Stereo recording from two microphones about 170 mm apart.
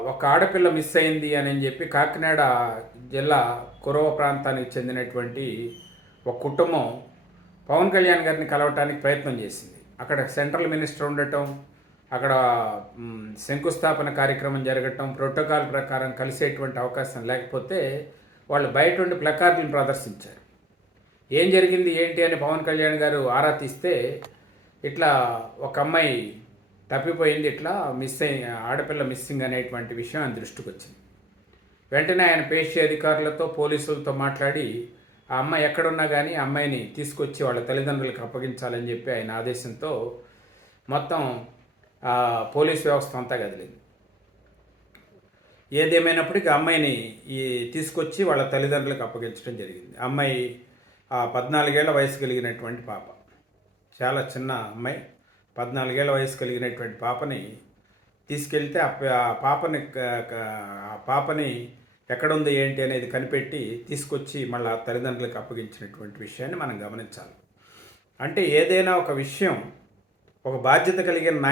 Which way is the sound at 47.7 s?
15° left (ahead or behind).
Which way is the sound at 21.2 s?
15° left (ahead or behind).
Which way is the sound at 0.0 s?
15° left (ahead or behind).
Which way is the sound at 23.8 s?
15° left (ahead or behind).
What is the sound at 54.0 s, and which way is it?
A man's voice, 15° left (ahead or behind).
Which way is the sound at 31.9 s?
15° left (ahead or behind).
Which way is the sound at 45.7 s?
15° left (ahead or behind).